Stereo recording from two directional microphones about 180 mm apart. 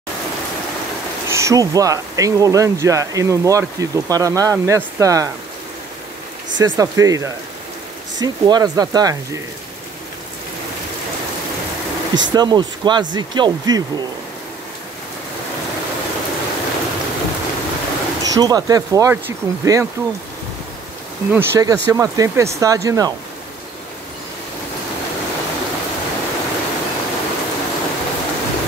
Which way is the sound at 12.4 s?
25° right (ahead or behind).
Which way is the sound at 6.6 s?
20° right (ahead or behind).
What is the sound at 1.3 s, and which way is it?
Speech, 15° right (ahead or behind).